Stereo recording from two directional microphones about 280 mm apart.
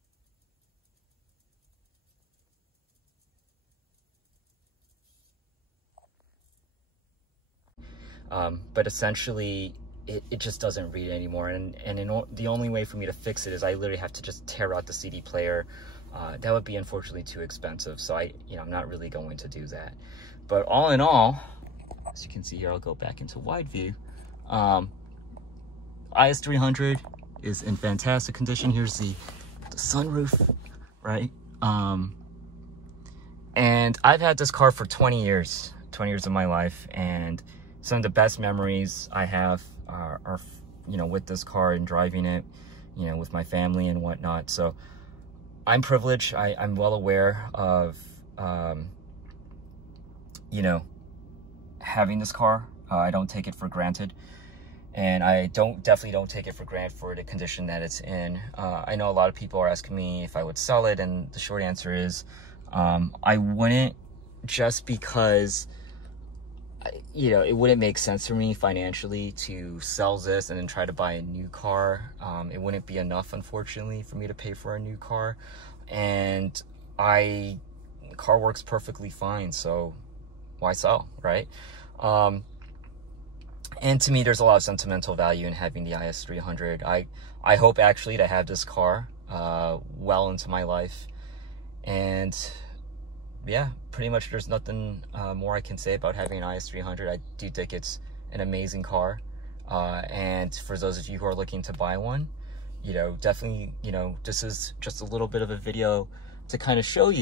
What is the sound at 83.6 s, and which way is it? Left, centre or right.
Speech, centre.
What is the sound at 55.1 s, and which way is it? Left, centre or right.
Speech, centre.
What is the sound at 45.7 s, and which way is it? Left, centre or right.
Speech, centre.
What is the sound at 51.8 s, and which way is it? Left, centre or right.
Speech, centre.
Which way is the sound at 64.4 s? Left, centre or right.
Centre.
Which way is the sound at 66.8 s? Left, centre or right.
Centre.